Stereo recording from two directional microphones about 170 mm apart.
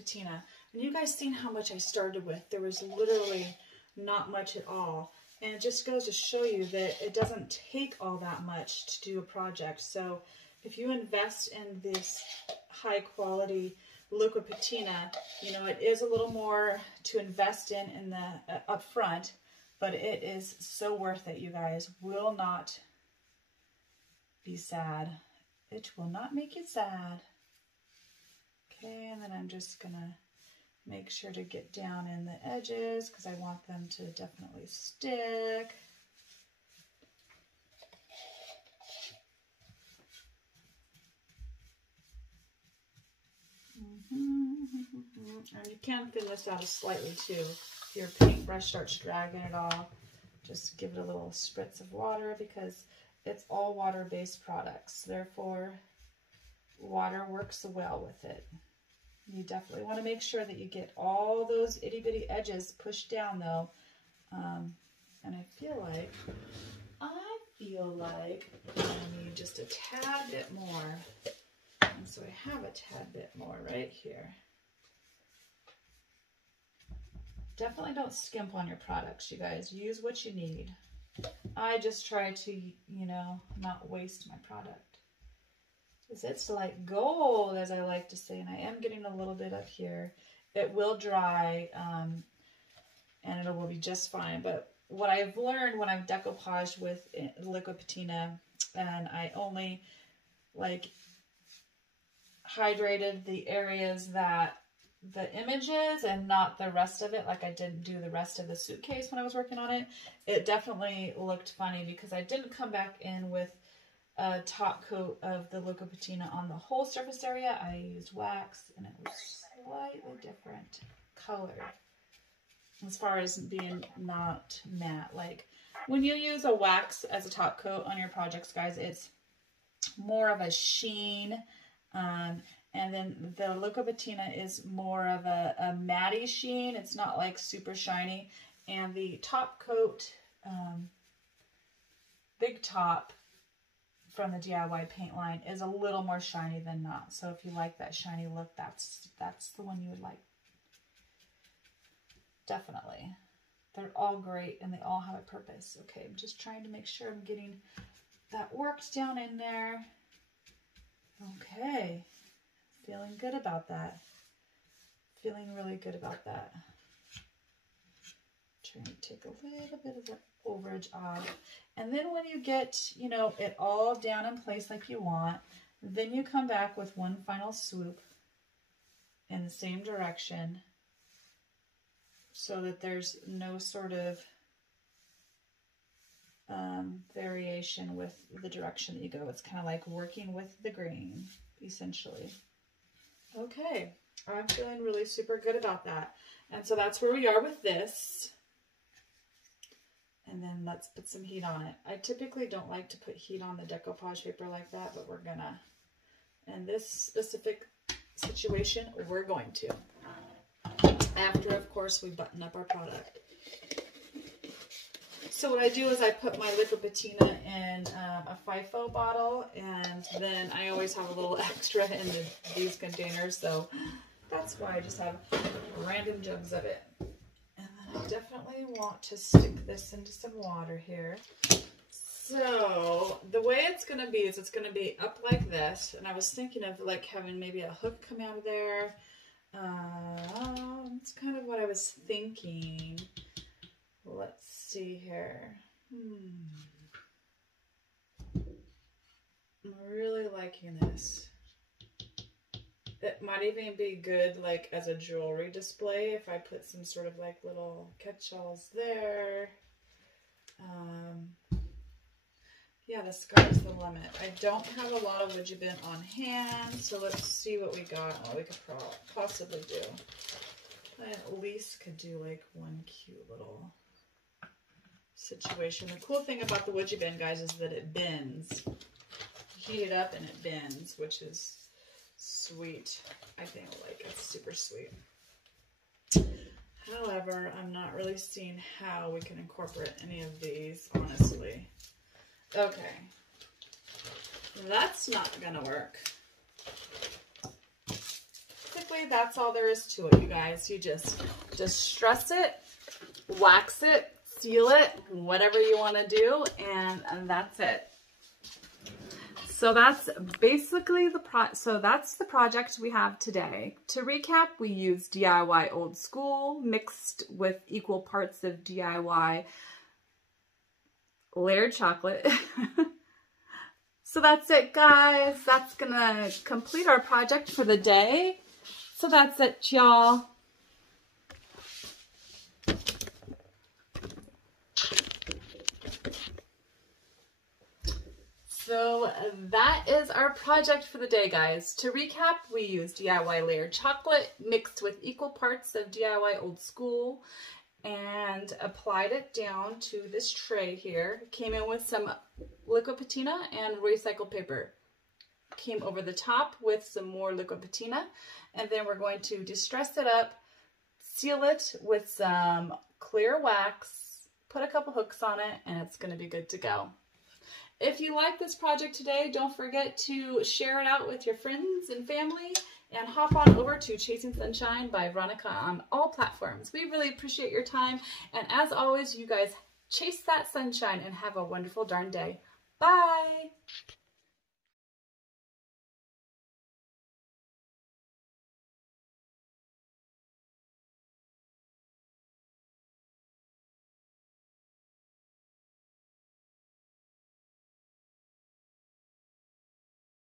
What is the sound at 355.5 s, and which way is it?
A woman's voice, 25° left (ahead or behind).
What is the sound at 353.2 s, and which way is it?
A woman's voice, 25° left (ahead or behind).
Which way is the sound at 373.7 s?
30° left (ahead or behind).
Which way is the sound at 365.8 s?
25° left (ahead or behind).